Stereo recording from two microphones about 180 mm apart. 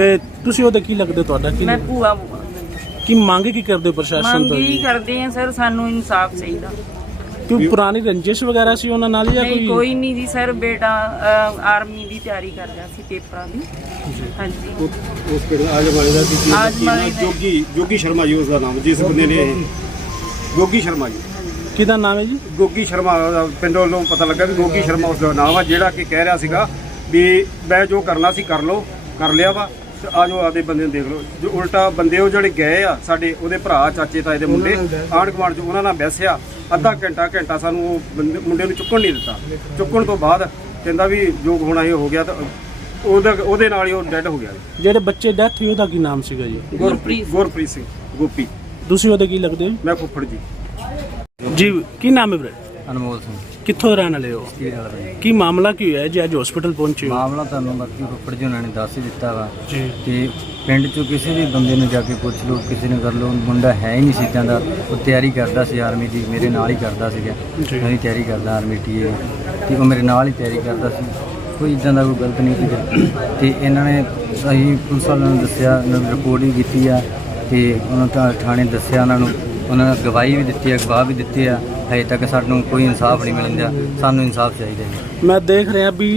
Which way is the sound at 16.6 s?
5° right (ahead or behind).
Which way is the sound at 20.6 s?
20° right (ahead or behind).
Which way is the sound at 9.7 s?
5° right (ahead or behind).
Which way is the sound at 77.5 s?
10° right (ahead or behind).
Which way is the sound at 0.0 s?
15° right (ahead or behind).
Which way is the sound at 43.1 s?
5° right (ahead or behind).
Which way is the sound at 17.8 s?
40° right (ahead or behind).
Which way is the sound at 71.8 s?
Centre (ahead or behind).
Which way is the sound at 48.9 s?
20° right (ahead or behind).